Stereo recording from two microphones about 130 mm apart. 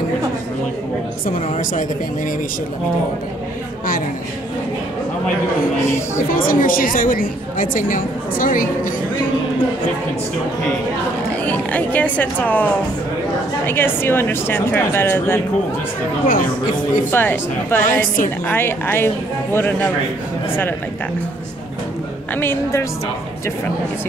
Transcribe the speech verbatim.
Someone on our side of the family maybe should let me do it, but I don't know. How am I doing, Lenny? If I was in her shoes, I wouldn't. I'd say no. Sorry. It can still pay. I, I guess it's all. I guess you understand her better really than. Cool just to know well, if, if, but but I mean, I I wouldn't have said it like that. I mean, there's different ways.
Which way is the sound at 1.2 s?
90° left.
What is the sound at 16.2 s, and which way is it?
A man's voice, 90° left.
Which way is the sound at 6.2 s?
90° left.